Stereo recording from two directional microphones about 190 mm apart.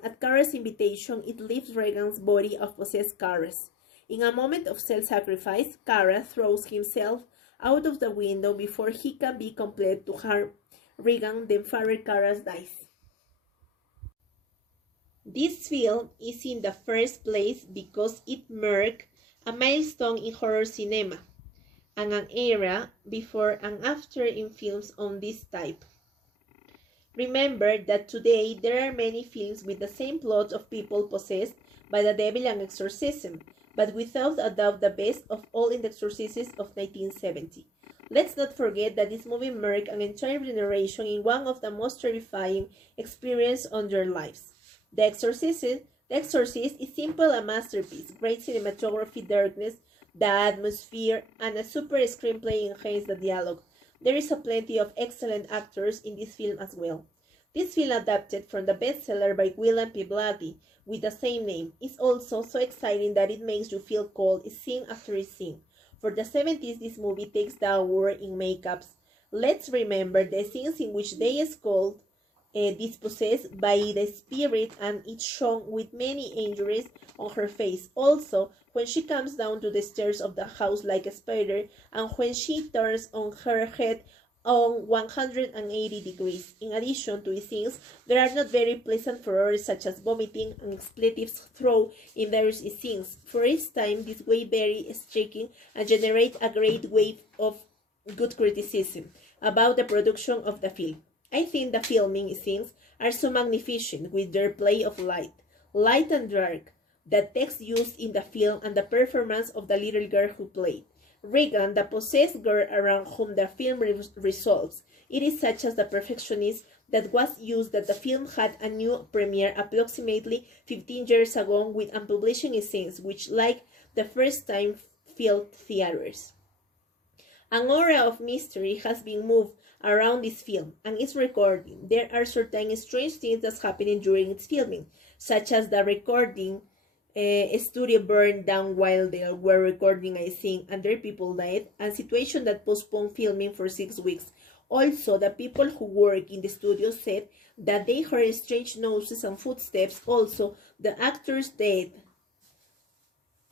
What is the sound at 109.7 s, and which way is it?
Speech, 45° left (ahead or behind).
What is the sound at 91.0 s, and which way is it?
Speech, 45° left (ahead or behind).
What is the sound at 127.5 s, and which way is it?
Speech, 50° left (ahead or behind).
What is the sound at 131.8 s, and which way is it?
Speech, 45° left (ahead or behind).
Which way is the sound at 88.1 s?
35° left (ahead or behind).